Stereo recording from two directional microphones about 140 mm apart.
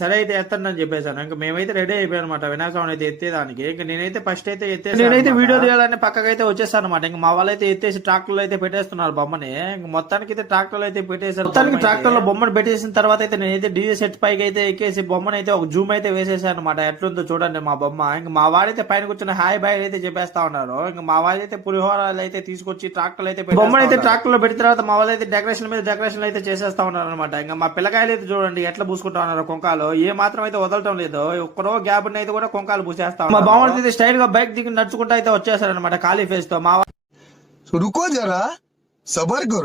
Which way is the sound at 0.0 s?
20° right (ahead or behind).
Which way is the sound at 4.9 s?
30° right (ahead or behind).